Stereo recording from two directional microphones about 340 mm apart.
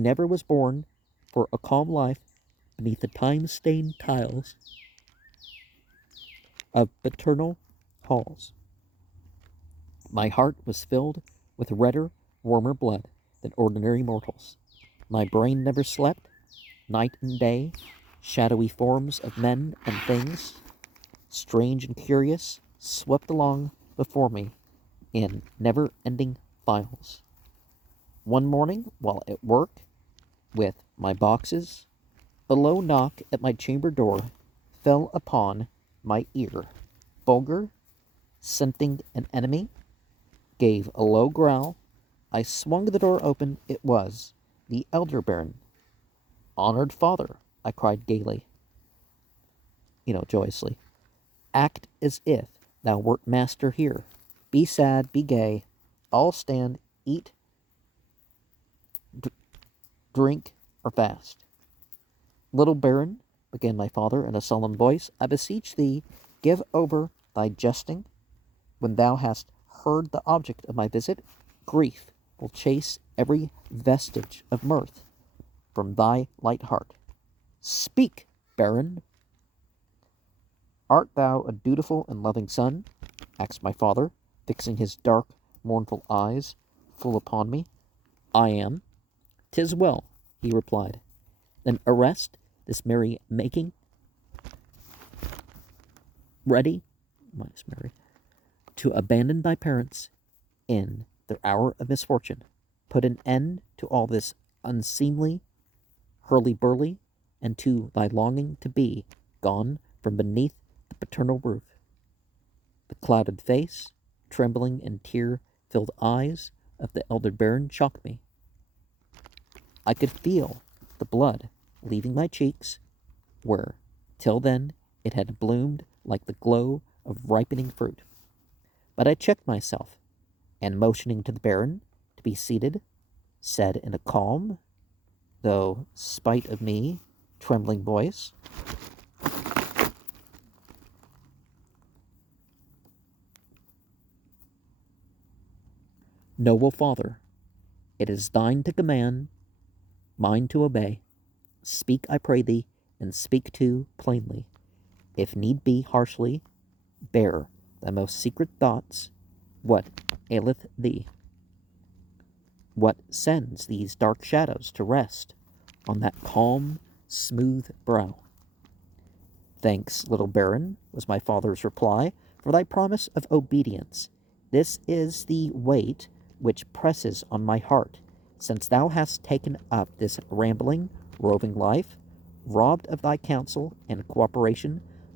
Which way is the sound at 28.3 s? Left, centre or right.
Centre.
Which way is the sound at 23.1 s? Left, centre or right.
Centre.